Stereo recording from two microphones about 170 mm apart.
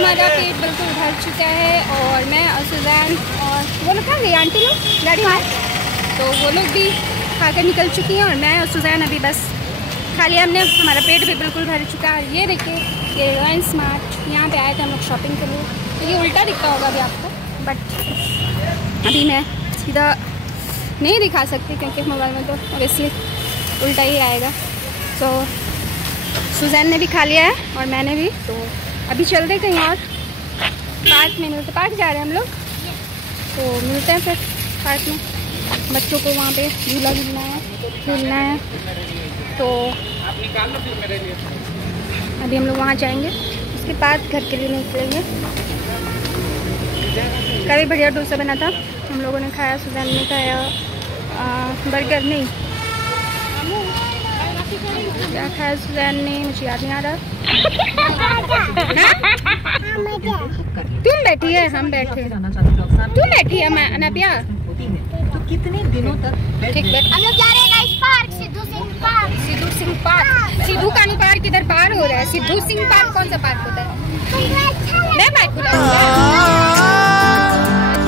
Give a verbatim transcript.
हमारा केक बिल्कुल भर चुका है और मैं और सुजैन और वो लोग कहाँ गए आंटी लोग डैडी माँ, तो वो लोग भी खाकर निकल चुकी हैं और मैं और सुजैन अभी बस खा लिया हमने, हमारा पेट भी बिल्कुल भर चुका है। ये देखिए ये रिलायंस स्मार्ट, यहाँ पे आए थे हम लोग शॉपिंग के लिए, तो ये उल्टा दिखता होगा अभी आपको, बट अभी मैं सीधा नहीं दिखा सकती क्योंकि मोबाइल में तो ऑब्वियसली उल्टा ही आएगा। तो सुजैन ने भी खा लिया है और मैंने भी, तो अभी चलते कहीं और पार्क में मिलते, पार्क जा रहे हैं हम लोग, तो मिलते हैं फिर पार्क में। बच्चों को वहाँ पे झूला झूलना है, खेलना है, तो अभी हम लोग वहाँ जाएंगे, उसके बाद घर के लिए निकलेंगे। काफ़ी बढ़िया डोसा बना था, हम लोगों ने खाया, सुजैन ने खाया, बर्गर नहीं क्या खाया सुजैन ने, मुझे याद नहीं आ रहा। तुम बैठी है, हम बैठे, तुम बैठी है अनप्या, तो कितने दिनों तक हम लोग जा रहे हैं guys park, Sidhu Singh park. Sidhu Singh park, Sidhu कानी पार्क किधर पार हो रहा है? सिद्धू सिंह पार्क कौन सा पार्क होता है? मैं बाइक बुलाऊंगा।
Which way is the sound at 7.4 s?
20° left (ahead or behind).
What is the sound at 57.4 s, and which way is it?
Speech, centre (ahead or behind).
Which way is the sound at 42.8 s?
15° left (ahead or behind).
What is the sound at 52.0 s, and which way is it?
Speech, 5° left (ahead or behind).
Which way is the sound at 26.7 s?
15° left (ahead or behind).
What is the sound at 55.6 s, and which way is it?
Speech, 15° left (ahead or behind).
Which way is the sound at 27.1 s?
Centre (ahead or behind).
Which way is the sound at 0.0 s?
30° left (ahead or behind).